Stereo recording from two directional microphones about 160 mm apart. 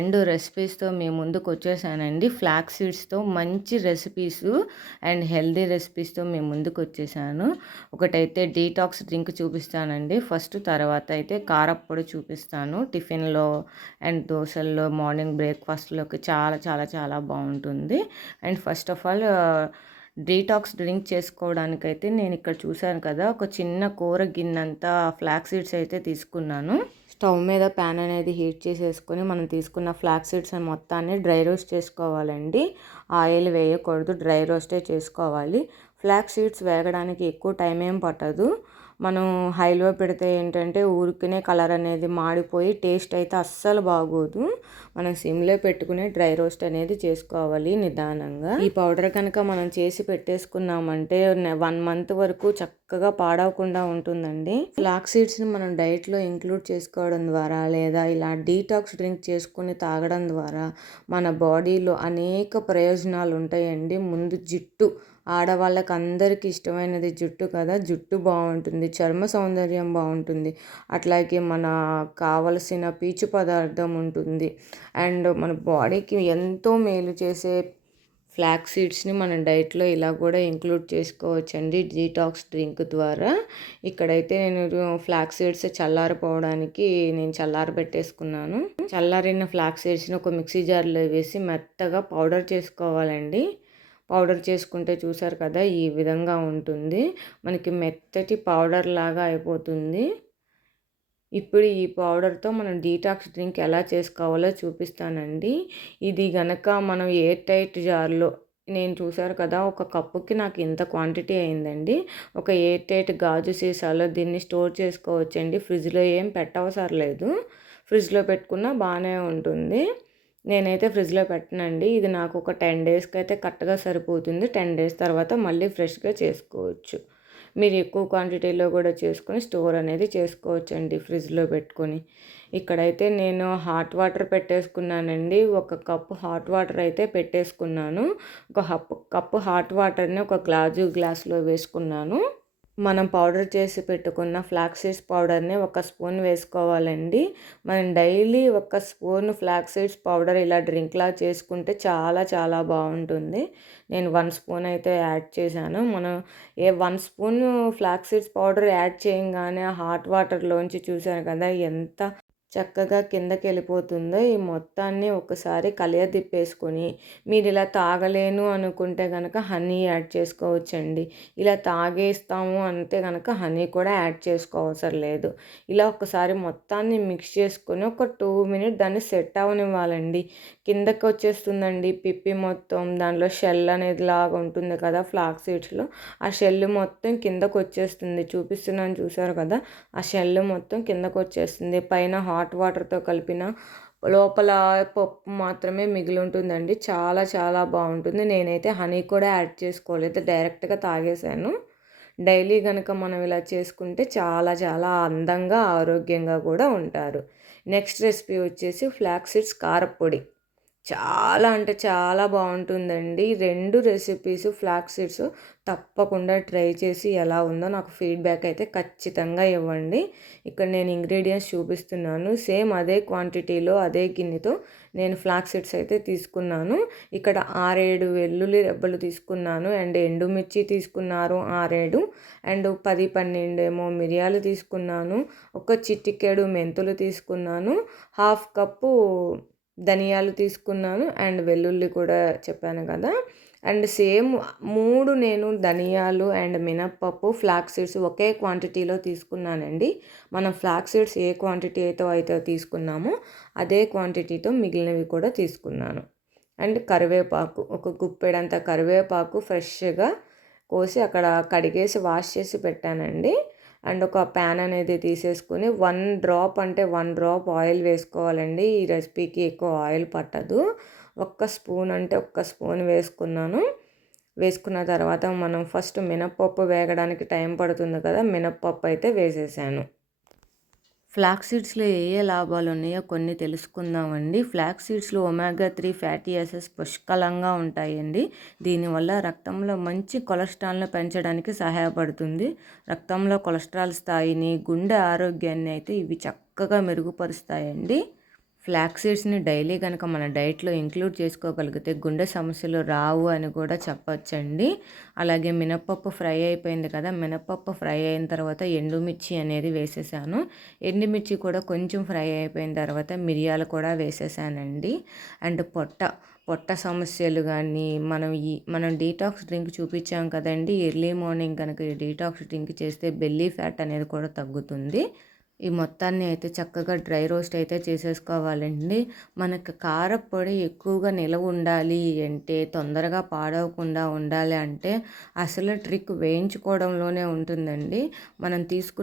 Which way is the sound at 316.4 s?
15° right (ahead or behind).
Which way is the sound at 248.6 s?
15° right (ahead or behind).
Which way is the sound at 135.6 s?
10° right (ahead or behind).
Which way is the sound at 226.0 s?
15° right (ahead or behind).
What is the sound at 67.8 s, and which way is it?
Speech, 25° right (ahead or behind).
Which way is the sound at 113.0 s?
10° right (ahead or behind).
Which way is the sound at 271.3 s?
15° right (ahead or behind).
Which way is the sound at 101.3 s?
15° right (ahead or behind).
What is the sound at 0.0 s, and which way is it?
Speech, 25° right (ahead or behind).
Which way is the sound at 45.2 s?
25° right (ahead or behind).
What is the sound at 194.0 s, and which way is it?
Speech, 25° right (ahead or behind).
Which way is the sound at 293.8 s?
15° right (ahead or behind).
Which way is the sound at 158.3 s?
10° right (ahead or behind).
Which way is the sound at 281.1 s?
20° right (ahead or behind).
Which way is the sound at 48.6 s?
30° right (ahead or behind).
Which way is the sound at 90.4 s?
20° right (ahead or behind).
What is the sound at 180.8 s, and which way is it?
Speech, 10° right (ahead or behind).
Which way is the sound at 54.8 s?
30° right (ahead or behind).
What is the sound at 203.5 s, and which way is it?
Speech, 20° right (ahead or behind).